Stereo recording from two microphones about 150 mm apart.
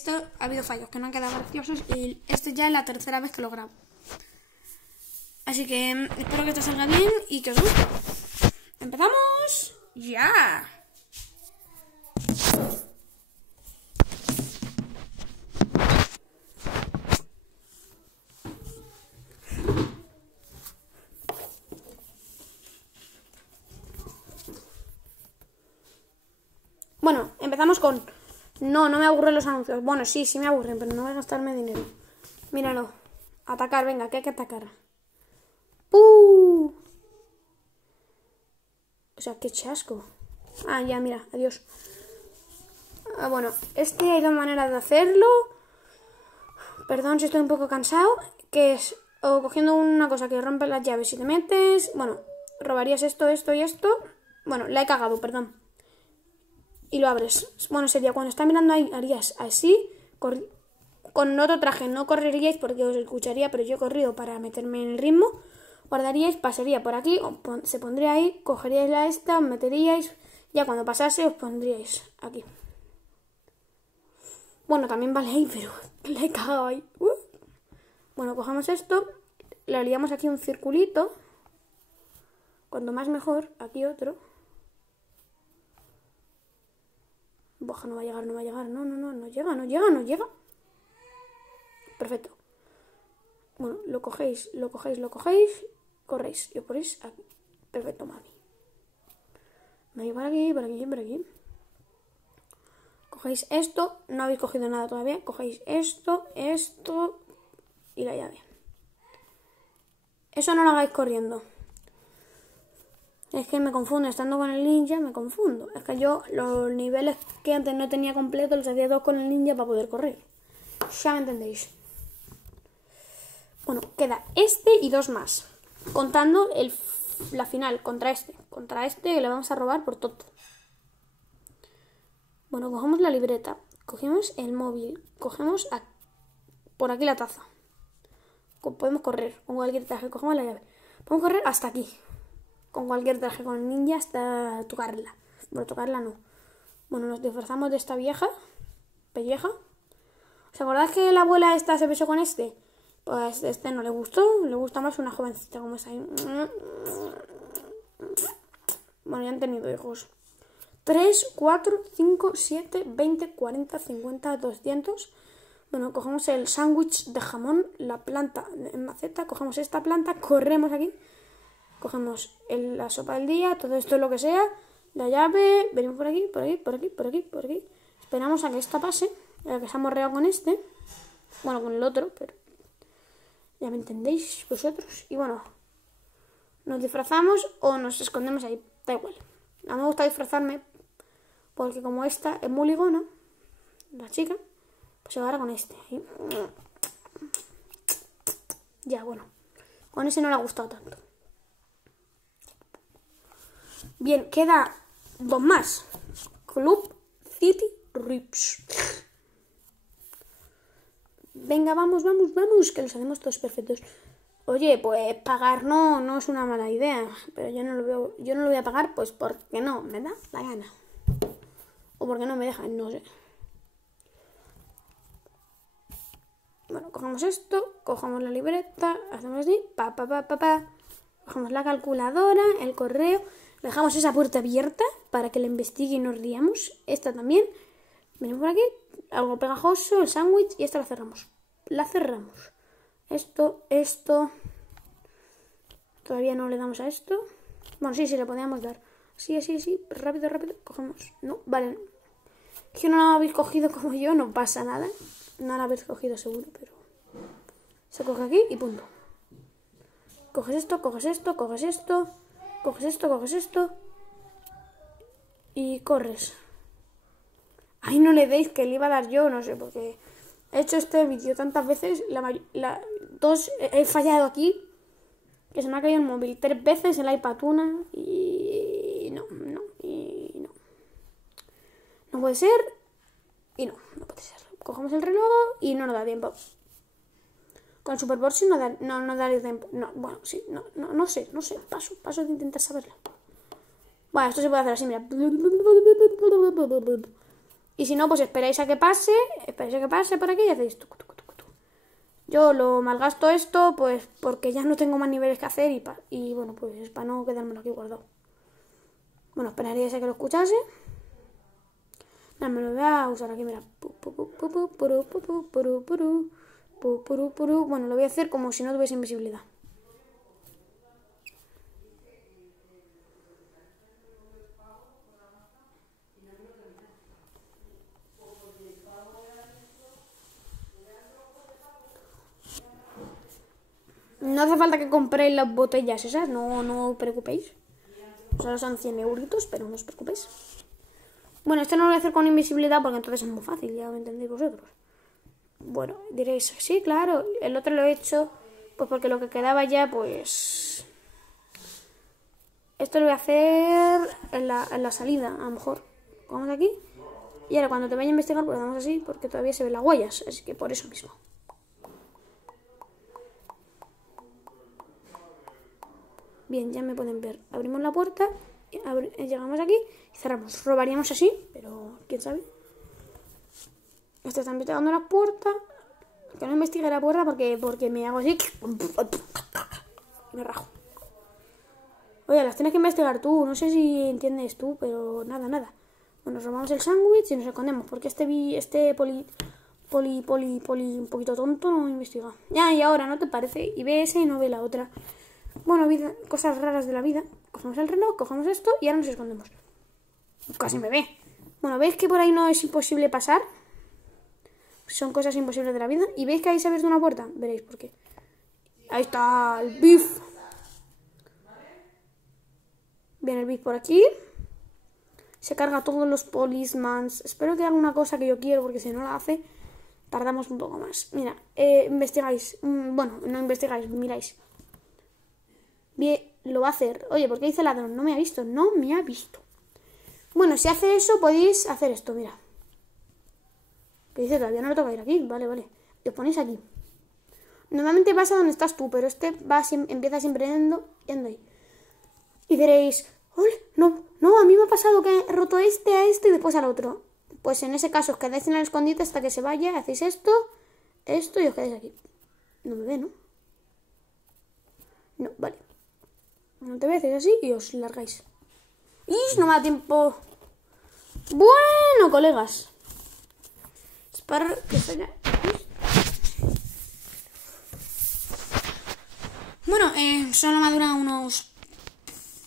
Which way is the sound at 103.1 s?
10° left (ahead or behind).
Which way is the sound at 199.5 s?
10° left (ahead or behind).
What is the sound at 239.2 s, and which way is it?
Speech, 5° left (ahead or behind).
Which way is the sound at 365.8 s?
5° right (ahead or behind).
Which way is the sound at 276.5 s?
5° right (ahead or behind).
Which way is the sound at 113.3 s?
15° left (ahead or behind).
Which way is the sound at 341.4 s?
5° right (ahead or behind).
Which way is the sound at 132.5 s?
Centre (ahead or behind).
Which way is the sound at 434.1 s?
Centre (ahead or behind).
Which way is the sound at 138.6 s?
Centre (ahead or behind).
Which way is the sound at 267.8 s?
10° left (ahead or behind).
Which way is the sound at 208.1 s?
Centre (ahead or behind).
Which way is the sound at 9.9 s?
90° right.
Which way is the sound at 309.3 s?
Centre (ahead or behind).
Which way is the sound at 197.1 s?
10° right (ahead or behind).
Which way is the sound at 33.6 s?
Centre (ahead or behind).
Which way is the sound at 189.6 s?
10° left (ahead or behind).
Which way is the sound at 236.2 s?
5° right (ahead or behind).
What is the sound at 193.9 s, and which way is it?
Speech, 5° left (ahead or behind).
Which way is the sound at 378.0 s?
5° right (ahead or behind).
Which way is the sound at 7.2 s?
20° left (ahead or behind).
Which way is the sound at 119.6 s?
5° left (ahead or behind).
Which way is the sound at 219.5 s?
10° left (ahead or behind).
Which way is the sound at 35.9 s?
Centre (ahead or behind).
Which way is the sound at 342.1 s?
10° right (ahead or behind).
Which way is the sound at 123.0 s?
5° left (ahead or behind).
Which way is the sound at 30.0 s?
15° left (ahead or behind).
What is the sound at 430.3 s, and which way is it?
Speech, 10° left (ahead or behind).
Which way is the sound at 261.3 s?
5° right (ahead or behind).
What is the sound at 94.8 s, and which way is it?
A woman's voice, 10° left (ahead or behind).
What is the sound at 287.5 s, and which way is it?
A woman's voice, 10° left (ahead or behind).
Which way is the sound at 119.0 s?
65° right (ahead or behind).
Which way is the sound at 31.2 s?
25° left (ahead or behind).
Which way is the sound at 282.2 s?
Centre (ahead or behind).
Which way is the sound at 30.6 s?
Centre (ahead or behind).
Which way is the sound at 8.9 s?
40° right (ahead or behind).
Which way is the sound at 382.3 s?
5° left (ahead or behind).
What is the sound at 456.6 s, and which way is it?
Speech, centre (ahead or behind).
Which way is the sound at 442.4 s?
Centre (ahead or behind).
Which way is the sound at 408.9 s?
15° left (ahead or behind).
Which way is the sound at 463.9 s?
Centre (ahead or behind).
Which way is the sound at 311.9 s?
Centre (ahead or behind).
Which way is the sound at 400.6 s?
10° left (ahead or behind).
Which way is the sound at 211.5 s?
Centre (ahead or behind).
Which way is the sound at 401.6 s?
Centre (ahead or behind).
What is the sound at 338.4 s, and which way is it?
Speech, 5° left (ahead or behind).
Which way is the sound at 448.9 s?
Centre (ahead or behind).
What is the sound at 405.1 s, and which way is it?
A woman's voice, 10° left (ahead or behind).